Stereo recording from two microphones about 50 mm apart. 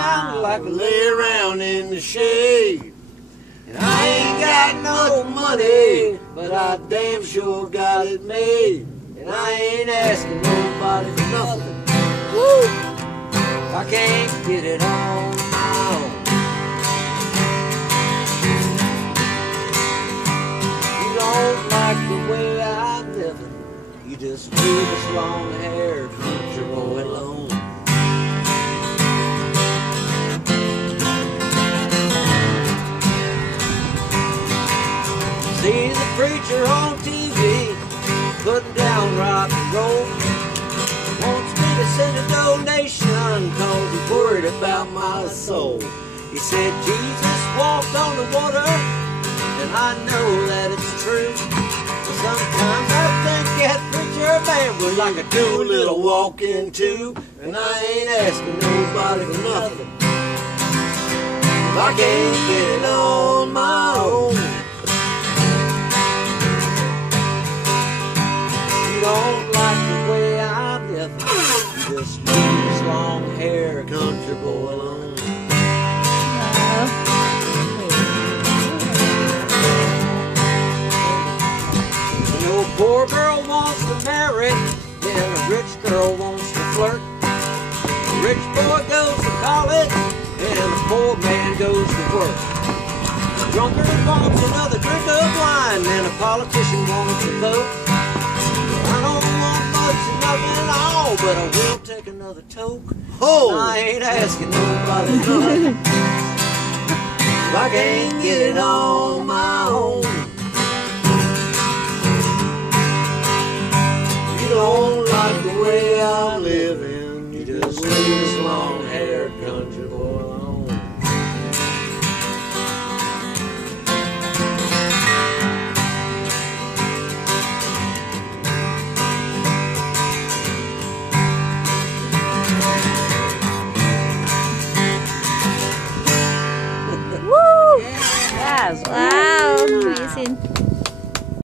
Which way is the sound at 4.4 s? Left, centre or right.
Left.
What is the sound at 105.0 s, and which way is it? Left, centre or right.
Speech, left.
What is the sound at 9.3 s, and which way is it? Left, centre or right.
Music, left.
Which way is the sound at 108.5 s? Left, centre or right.
Left.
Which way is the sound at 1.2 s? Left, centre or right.
Left.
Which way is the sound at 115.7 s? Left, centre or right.
Left.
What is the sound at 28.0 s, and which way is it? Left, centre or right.
Music, left.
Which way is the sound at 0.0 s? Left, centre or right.
Left.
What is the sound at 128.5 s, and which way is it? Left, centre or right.
Music, left.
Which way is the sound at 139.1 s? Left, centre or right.
Centre.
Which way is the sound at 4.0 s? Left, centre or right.
Left.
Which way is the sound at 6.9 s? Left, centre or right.
Left.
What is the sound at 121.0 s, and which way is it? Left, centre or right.
Music, left.